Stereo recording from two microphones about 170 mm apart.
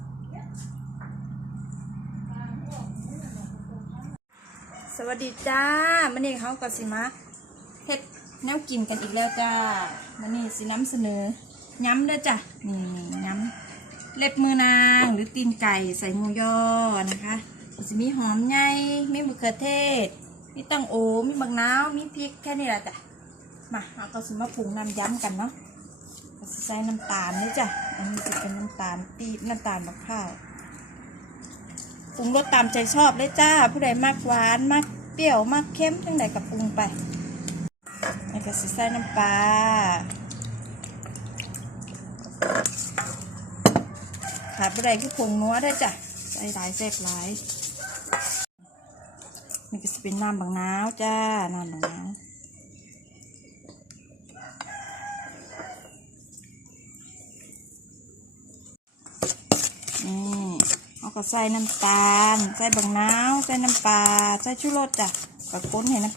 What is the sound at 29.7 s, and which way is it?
A woman's voice, 45° left (ahead or behind).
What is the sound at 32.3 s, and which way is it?
A woman's voice, 45° left (ahead or behind).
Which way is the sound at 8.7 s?
30° left (ahead or behind).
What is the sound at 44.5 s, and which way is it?
Speech, 45° left (ahead or behind).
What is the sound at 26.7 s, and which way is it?
A woman's voice, 40° left (ahead or behind).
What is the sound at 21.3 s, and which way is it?
A woman's voice, 15° left (ahead or behind).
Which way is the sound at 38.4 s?
45° left (ahead or behind).